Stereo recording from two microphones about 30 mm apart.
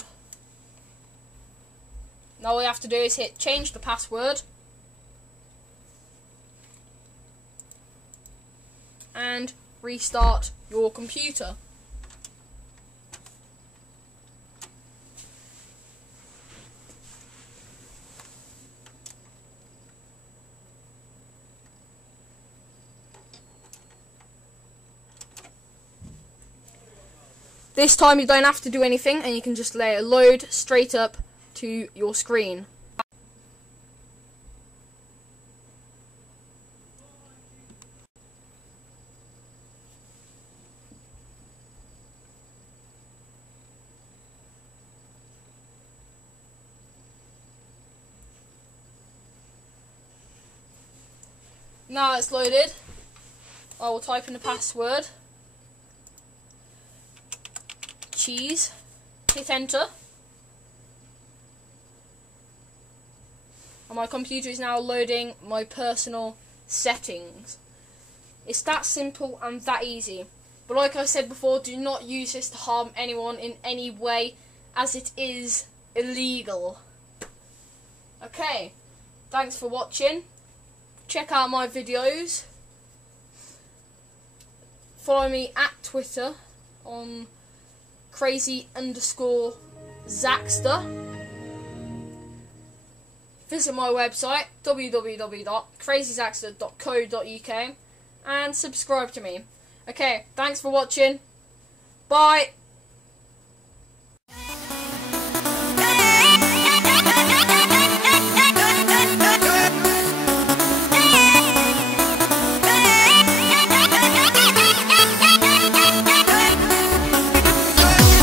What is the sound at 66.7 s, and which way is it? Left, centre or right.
A woman's voice, centre.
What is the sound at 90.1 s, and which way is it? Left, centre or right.
Speech, centre.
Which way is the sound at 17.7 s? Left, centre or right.
Centre.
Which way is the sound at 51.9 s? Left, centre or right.
Right.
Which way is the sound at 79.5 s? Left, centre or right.
Right.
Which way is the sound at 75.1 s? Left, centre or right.
Right.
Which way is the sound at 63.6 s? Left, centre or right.
Right.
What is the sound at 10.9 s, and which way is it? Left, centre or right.
Speech, right.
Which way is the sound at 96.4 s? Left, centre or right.
Right.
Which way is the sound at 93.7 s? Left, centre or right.
Right.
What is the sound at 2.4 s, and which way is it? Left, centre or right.
Speech, right.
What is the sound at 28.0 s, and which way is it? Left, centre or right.
A woman's voice, centre.